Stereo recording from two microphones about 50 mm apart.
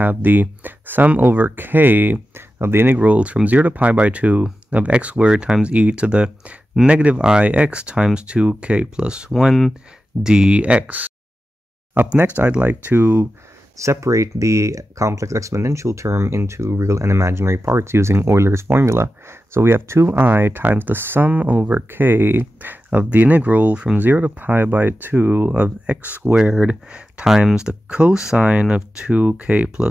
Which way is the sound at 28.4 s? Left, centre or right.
Right.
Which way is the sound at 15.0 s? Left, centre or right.
Right.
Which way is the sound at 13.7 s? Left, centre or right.
Right.